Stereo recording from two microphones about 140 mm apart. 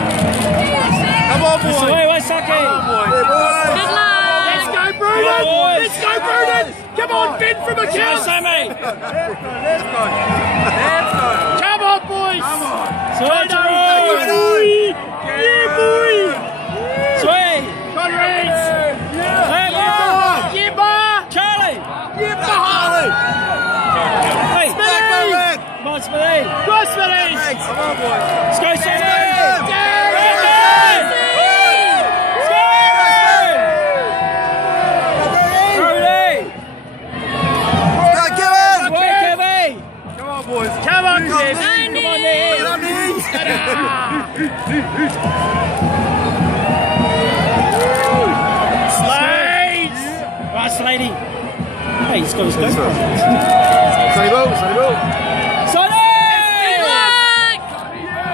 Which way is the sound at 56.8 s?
5° left (ahead or behind).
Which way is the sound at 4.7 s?
20° right (ahead or behind).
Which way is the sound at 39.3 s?
70° right (ahead or behind).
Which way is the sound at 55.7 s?
75° right (ahead or behind).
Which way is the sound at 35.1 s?
40° left (ahead or behind).